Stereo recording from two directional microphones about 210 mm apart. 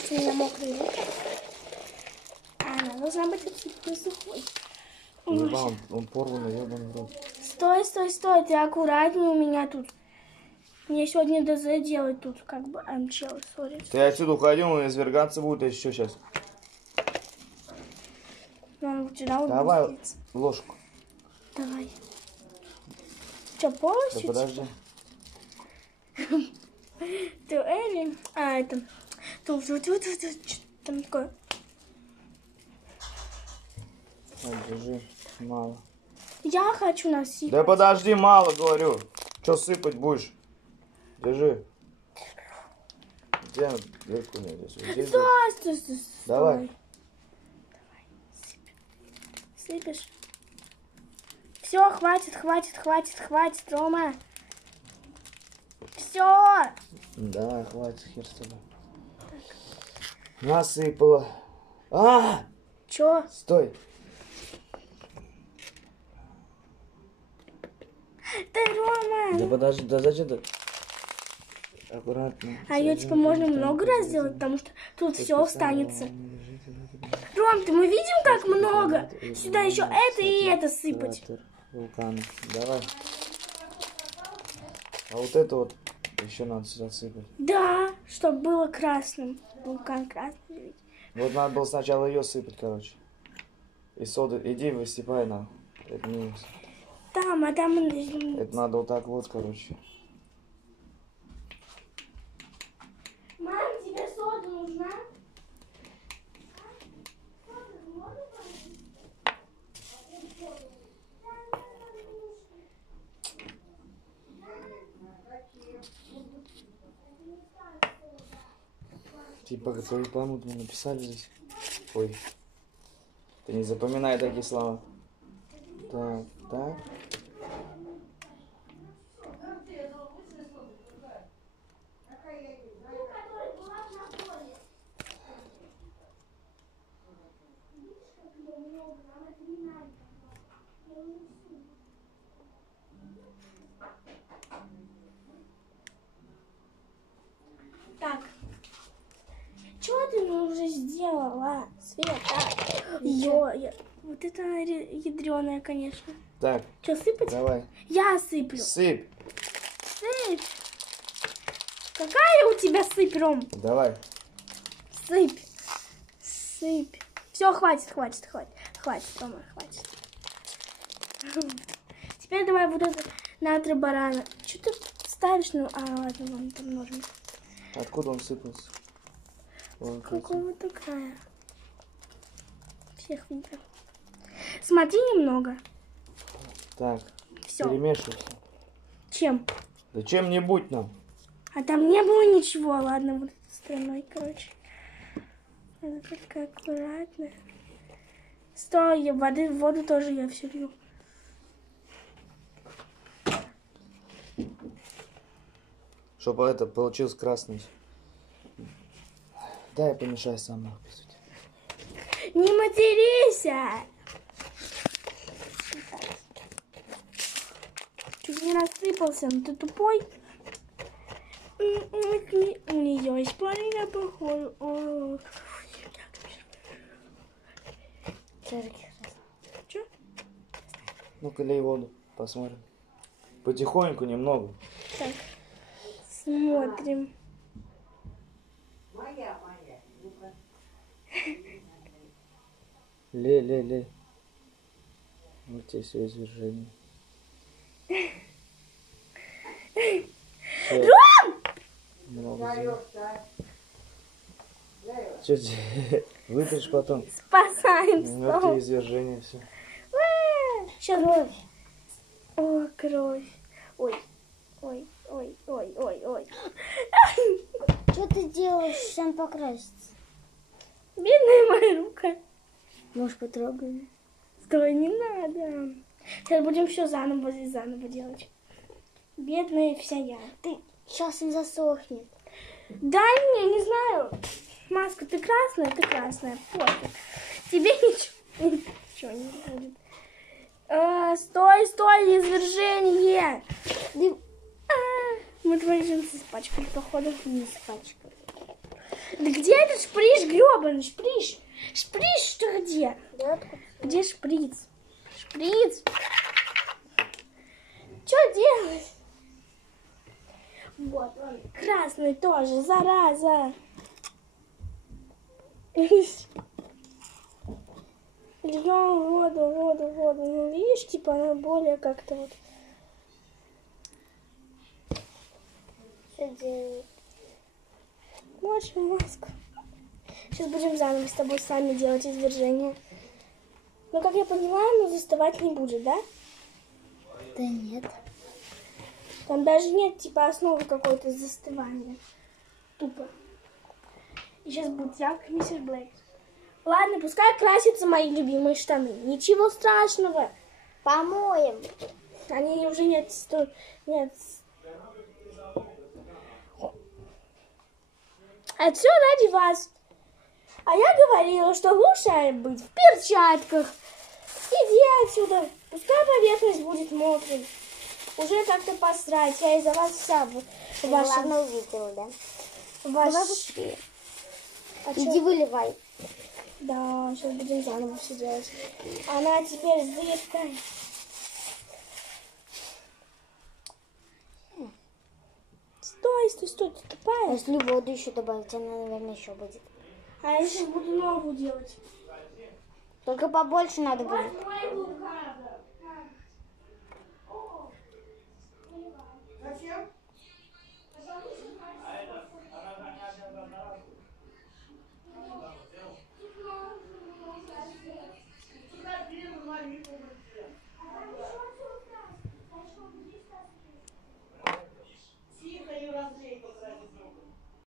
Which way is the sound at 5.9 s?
20° right (ahead or behind).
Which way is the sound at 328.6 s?
30° right (ahead or behind).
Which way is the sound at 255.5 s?
25° right (ahead or behind).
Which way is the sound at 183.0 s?
5° right (ahead or behind).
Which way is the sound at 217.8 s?
50° left (ahead or behind).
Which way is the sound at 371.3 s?
20° left (ahead or behind).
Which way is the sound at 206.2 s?
30° right (ahead or behind).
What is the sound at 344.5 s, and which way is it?
A woman's voice, 5° left (ahead or behind).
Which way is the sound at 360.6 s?
30° right (ahead or behind).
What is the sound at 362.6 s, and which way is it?
A woman's voice, 5° right (ahead or behind).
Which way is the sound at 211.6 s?
5° right (ahead or behind).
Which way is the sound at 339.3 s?
25° right (ahead or behind).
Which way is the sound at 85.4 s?
20° right (ahead or behind).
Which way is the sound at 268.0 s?
20° left (ahead or behind).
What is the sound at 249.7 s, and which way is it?
Speech, 5° right (ahead or behind).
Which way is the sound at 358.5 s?
Centre (ahead or behind).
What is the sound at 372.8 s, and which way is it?
Speech, 35° right (ahead or behind).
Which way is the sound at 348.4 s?
25° right (ahead or behind).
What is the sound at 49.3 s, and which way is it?
Crumpling, 25° right (ahead or behind).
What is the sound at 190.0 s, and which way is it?
Speech, 20° right (ahead or behind).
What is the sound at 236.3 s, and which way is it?
A woman's voice, centre (ahead or behind).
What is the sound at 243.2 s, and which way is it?
Speech, 25° right (ahead or behind).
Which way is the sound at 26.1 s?
Centre (ahead or behind).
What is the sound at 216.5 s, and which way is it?
Crunch, 55° left (ahead or behind).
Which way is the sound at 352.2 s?
40° right (ahead or behind).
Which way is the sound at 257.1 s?
5° right (ahead or behind).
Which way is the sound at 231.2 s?
20° right (ahead or behind).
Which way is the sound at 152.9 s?
15° right (ahead or behind).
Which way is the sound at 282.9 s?
Centre (ahead or behind).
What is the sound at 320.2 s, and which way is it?
Speech, 25° right (ahead or behind).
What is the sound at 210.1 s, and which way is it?
Speech, 20° right (ahead or behind).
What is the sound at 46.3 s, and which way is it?
Speech, 25° right (ahead or behind).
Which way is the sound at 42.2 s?
5° right (ahead or behind).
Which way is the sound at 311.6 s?
40° right (ahead or behind).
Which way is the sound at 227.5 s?
10° right (ahead or behind).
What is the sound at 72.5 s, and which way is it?
A woman's voice, centre (ahead or behind).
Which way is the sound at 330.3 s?
25° right (ahead or behind).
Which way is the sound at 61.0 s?
30° right (ahead or behind).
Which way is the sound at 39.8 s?
30° right (ahead or behind).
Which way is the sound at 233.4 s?
30° right (ahead or behind).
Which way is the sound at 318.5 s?
35° right (ahead or behind).